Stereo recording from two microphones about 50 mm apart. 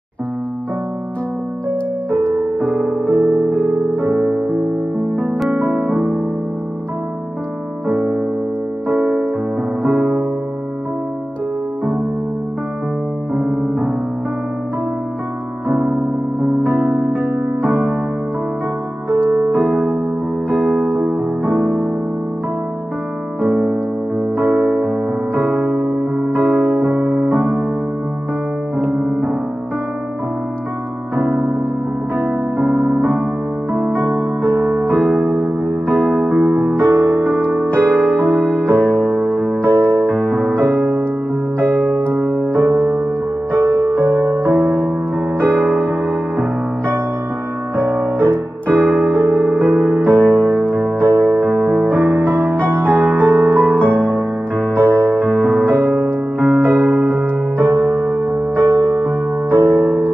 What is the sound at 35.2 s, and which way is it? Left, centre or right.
Music, right.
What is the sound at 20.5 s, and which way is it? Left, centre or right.
Music, right.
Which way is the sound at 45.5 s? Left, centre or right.
Right.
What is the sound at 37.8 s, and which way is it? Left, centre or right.
Music, right.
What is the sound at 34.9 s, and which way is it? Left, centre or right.
Electric piano, right.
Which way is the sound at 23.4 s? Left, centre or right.
Left.